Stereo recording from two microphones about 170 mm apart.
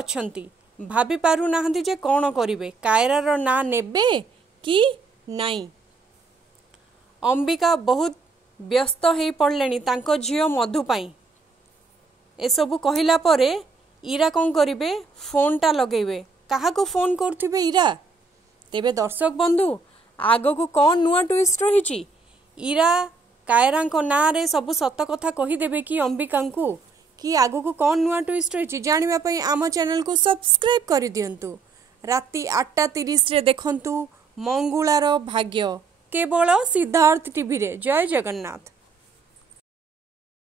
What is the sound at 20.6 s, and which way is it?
Speech, 35° left (ahead or behind).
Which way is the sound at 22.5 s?
5° right (ahead or behind).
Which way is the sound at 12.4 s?
Centre (ahead or behind).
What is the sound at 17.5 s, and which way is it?
Speech, 25° right (ahead or behind).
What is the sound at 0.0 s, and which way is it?
A woman's voice, 5° right (ahead or behind).